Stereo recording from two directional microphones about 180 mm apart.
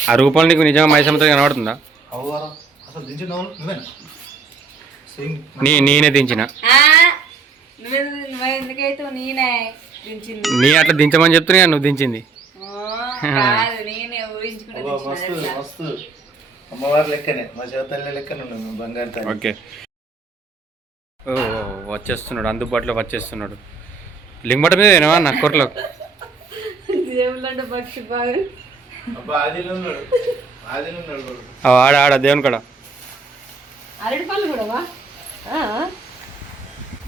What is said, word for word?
ఆ రూపంలో నీకు నిజంగా మైసమ్మతో కనబడుతుందా? నీ నేనే దించిన. నీ అట్లా దించమని చెప్తున్నా నువ్వు దించింది. ఓకే ఓ వచ్చేస్తున్నాడు, అందుబాటులో వచ్చేస్తున్నాడు. లింగమట మీద ఏమన్నా కూరలో ఆడ ఆడ దేవుని కాడ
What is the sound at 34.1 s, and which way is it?
Speech, 5° right (ahead or behind).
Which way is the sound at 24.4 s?
10° left (ahead or behind).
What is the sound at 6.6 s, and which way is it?
Speech, 75° left (ahead or behind).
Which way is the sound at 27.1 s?
25° right (ahead or behind).